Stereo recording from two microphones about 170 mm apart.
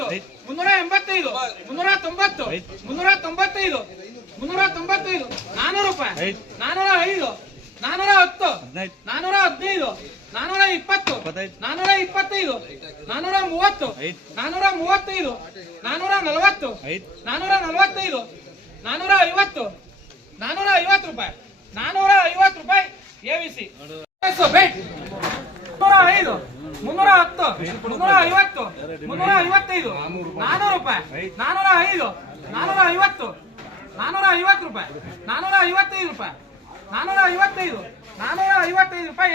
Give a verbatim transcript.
ಮುನ್ನೂರ ಎಂಬತ್ತೈದು, ಮುನ್ನೂರ ತೊಂಬತ್ತು, ಮುನ್ನೂರ ತೊಂಬತ್ತೈದು, ಮುನ್ನೂರ ತೊಂಬತ್ತೈದು, ನಾನೂರು ರೂಪಾಯಿ, ನಾನೂರ ಐದು, ನಾನೂರ ಹತ್ತು, ನಾನೂರ ಹದಿನೈದು, ನಾನೂರ ಇಪ್ಪತ್ತು, ನಾನೂರ ಇಪ್ಪತ್ತೈದು, ನಾನೂರ ಮೂವತ್ತು, ನಾನೂರ ಮೂವತ್ತೈದು, ನಾನೂರ ನಲವತ್ತು, ನಾನೂರ ನಲವತ್ತೈದು, ನಾನೂರ ಐವತ್ತು, ನಾನೂರ ಐವತ್ತು ರೂಪಾಯಿ, ನಾನೂರ ಐವತ್ತು ರೂಪಾಯಿ ಎವಿಸಿ. ಮುನ್ನೂರ ಐದು, ಮುನ್ನೂರ ಹತ್ತು, ಮುನ್ನೂರ ಐವತ್ತು, ಮುನ್ನೂರ ಐವತ್ತೈದು, ನಾನೂರು ರೂಪಾಯಿ, ನಾನೂರ ಐದು, ನಾನೂರ ಐವತ್ತು, ನಾನೂರ ಐವತ್ತು ರೂಪಾಯಿ, ನಾನೂರ ಐವತ್ತೈದು ರೂಪಾಯಿ, ನಾನೂರ ಐವತ್ತೈದು, ನಾನೂರ ಐವತ್ತೈದು ರೂಪಾಯಿ.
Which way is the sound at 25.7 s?
20° right (ahead or behind).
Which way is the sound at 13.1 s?
15° right (ahead or behind).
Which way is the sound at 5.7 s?
15° right (ahead or behind).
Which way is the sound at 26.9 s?
15° right (ahead or behind).